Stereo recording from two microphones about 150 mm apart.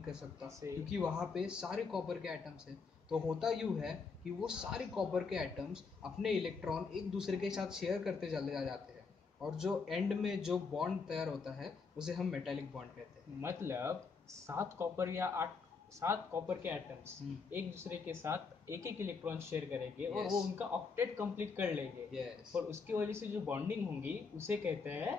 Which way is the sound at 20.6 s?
15° right (ahead or behind).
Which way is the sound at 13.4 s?
15° right (ahead or behind).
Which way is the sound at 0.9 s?
5° right (ahead or behind).